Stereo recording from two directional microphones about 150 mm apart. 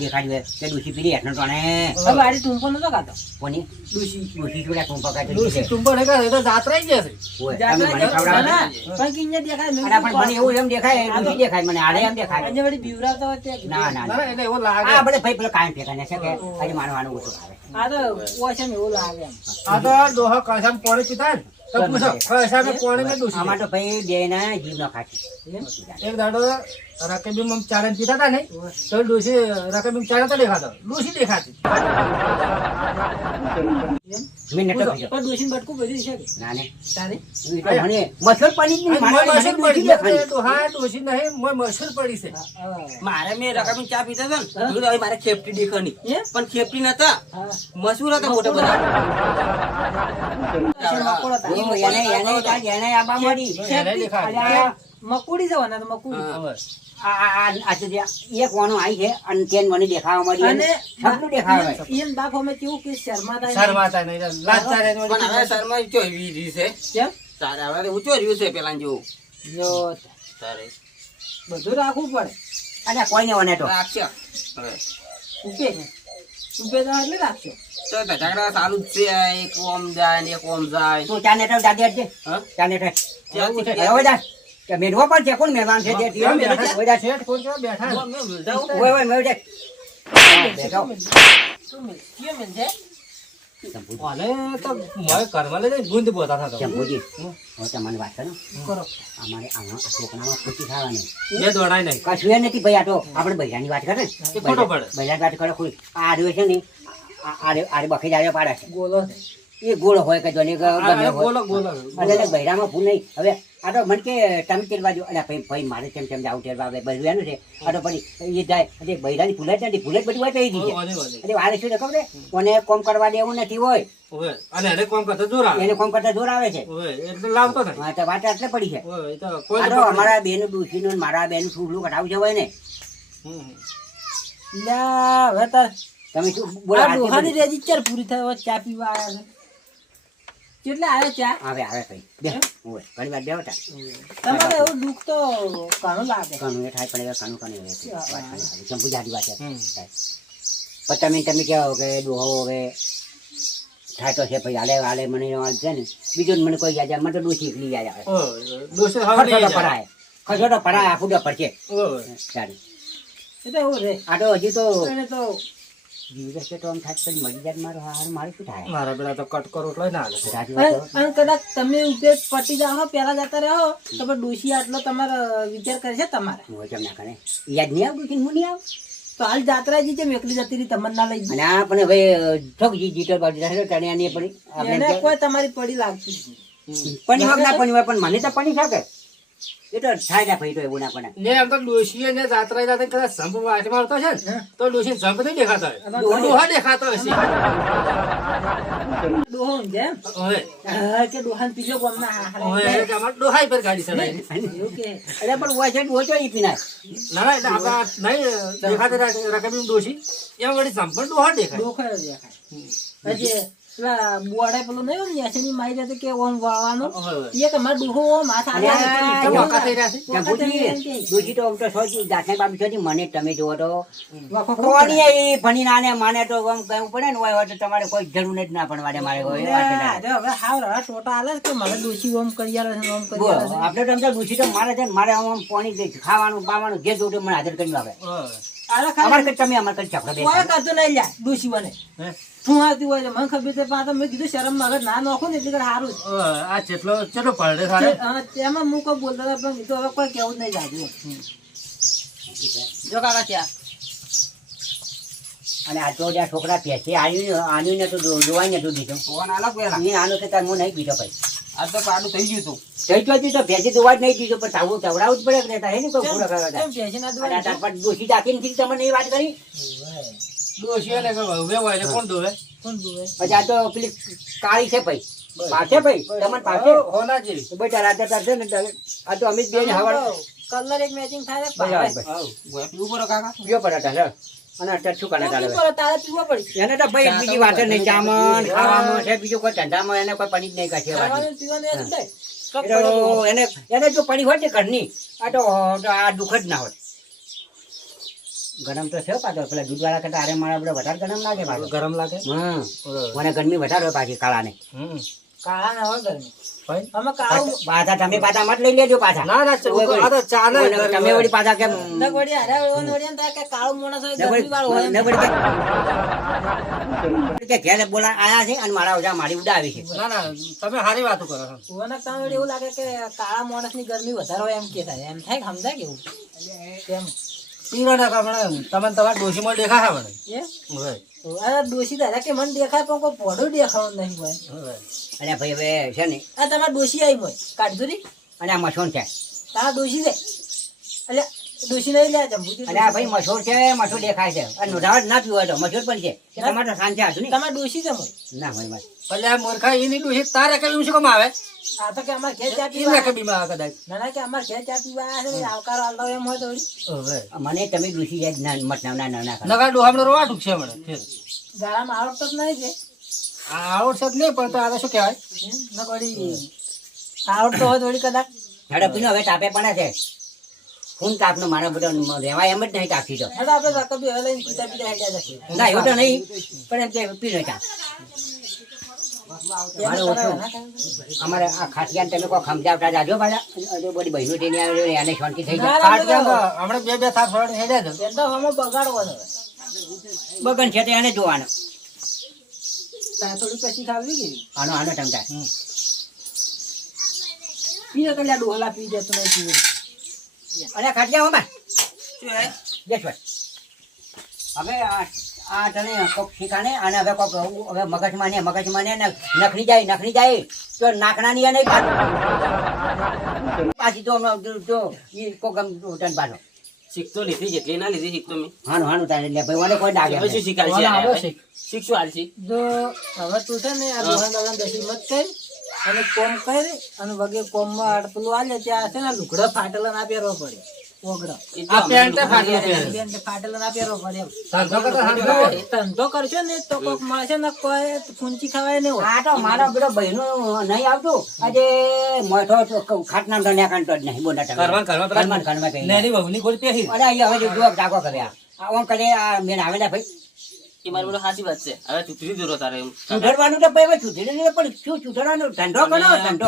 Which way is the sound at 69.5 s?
35° left (ahead or behind).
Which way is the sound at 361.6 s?
15° left (ahead or behind).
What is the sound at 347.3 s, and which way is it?
Speech, centre (ahead or behind).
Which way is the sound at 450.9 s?
35° left (ahead or behind).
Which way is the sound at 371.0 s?
20° right (ahead or behind).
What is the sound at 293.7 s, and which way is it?
Speech, 20° right (ahead or behind).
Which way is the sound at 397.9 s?
15° left (ahead or behind).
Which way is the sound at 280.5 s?
10° left (ahead or behind).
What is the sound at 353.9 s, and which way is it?
Speech, 15° left (ahead or behind).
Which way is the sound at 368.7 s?
45° right (ahead or behind).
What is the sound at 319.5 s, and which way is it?
Speech, centre (ahead or behind).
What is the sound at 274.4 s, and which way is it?
Speech, 5° right (ahead or behind).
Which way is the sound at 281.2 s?
10° right (ahead or behind).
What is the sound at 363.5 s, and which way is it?
Speech, 5° right (ahead or behind).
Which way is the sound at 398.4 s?
5° left (ahead or behind).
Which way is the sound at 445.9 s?
25° right (ahead or behind).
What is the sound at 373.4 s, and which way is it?
A man's voice, 30° left (ahead or behind).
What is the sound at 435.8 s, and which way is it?
Speech, centre (ahead or behind).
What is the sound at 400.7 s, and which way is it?
Speech, 30° right (ahead or behind).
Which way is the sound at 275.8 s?
10° right (ahead or behind).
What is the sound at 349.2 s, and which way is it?
Speech, 5° left (ahead or behind).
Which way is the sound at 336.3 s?
50° left (ahead or behind).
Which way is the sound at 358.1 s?
15° right (ahead or behind).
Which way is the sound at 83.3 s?
15° left (ahead or behind).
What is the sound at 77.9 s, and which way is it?
Speech, centre (ahead or behind).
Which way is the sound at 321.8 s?
20° left (ahead or behind).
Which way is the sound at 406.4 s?
20° right (ahead or behind).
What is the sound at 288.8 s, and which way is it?
Speech, 5° right (ahead or behind).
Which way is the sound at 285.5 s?
20° left (ahead or behind).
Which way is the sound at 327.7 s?
15° left (ahead or behind).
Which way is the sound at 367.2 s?
Centre (ahead or behind).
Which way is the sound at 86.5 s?
Centre (ahead or behind).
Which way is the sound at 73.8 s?
25° left (ahead or behind).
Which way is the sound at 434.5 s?
15° right (ahead or behind).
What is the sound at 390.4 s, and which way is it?
Speech, 45° right (ahead or behind).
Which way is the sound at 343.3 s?
10° right (ahead or behind).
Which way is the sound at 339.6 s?
30° left (ahead or behind).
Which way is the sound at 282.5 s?
20° left (ahead or behind).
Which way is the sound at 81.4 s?
5° left (ahead or behind).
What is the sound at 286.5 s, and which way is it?
Speech, 70° right (ahead or behind).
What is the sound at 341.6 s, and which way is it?
Speech, 30° left (ahead or behind).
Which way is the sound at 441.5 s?
20° right (ahead or behind).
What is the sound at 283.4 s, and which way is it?
Speech, 15° right (ahead or behind).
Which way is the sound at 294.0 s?
5° right (ahead or behind).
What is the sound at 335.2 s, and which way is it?
Speech, 45° right (ahead or behind).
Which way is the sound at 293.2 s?
45° right (ahead or behind).